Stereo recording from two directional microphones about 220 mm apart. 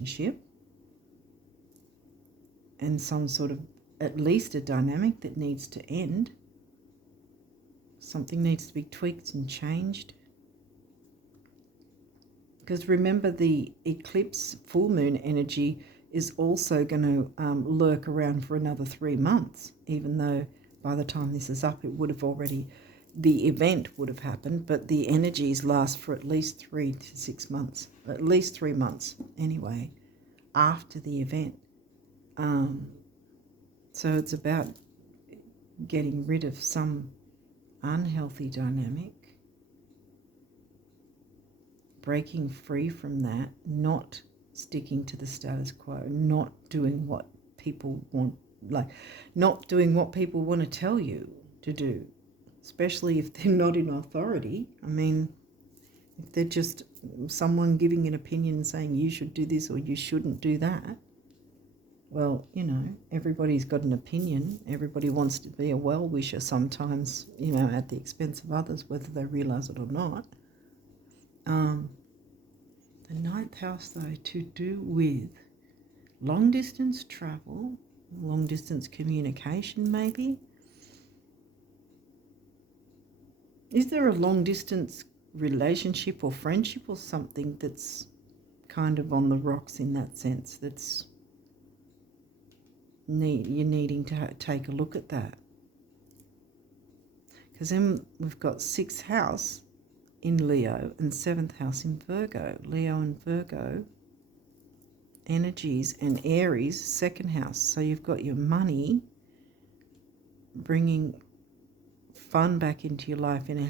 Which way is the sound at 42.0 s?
50° right (ahead or behind).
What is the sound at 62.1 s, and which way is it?
Speech, 45° right (ahead or behind).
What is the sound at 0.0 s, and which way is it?
Speech, 50° right (ahead or behind).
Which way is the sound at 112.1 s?
50° right (ahead or behind).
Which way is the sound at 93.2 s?
50° right (ahead or behind).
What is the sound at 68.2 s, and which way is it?
Speech, 50° right (ahead or behind).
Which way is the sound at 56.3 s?
45° right (ahead or behind).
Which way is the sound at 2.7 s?
50° right (ahead or behind).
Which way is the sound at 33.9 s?
50° right (ahead or behind).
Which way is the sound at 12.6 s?
50° right (ahead or behind).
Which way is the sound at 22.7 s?
45° right (ahead or behind).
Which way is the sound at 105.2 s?
50° right (ahead or behind).